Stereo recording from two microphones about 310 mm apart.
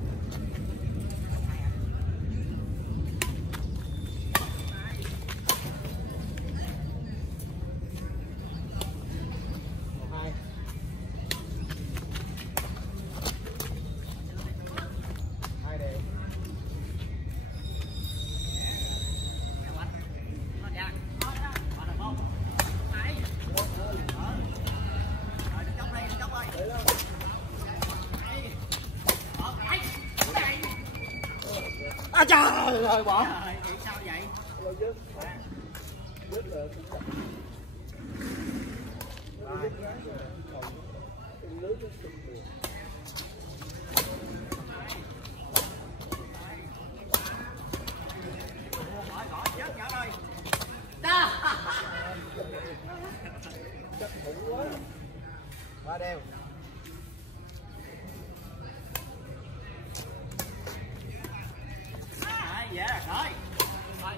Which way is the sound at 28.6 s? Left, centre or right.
Centre.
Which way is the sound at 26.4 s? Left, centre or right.
Left.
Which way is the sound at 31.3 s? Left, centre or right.
Centre.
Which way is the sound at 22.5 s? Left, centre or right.
Centre.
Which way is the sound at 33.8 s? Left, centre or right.
Centre.